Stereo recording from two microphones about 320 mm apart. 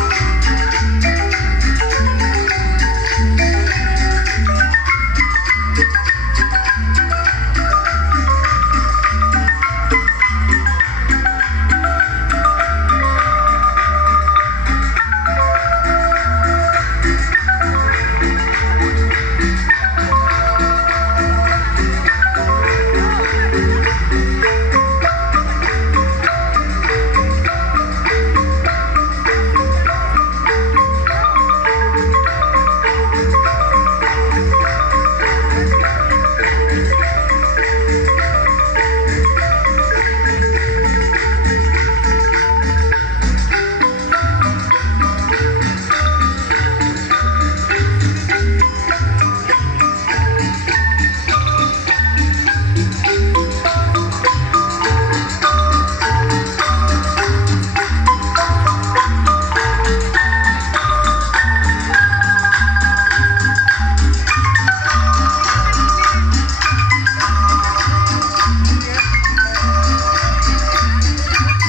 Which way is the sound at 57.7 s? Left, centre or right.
Centre.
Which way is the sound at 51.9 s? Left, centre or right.
Centre.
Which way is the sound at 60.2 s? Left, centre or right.
Centre.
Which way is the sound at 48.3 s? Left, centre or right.
Right.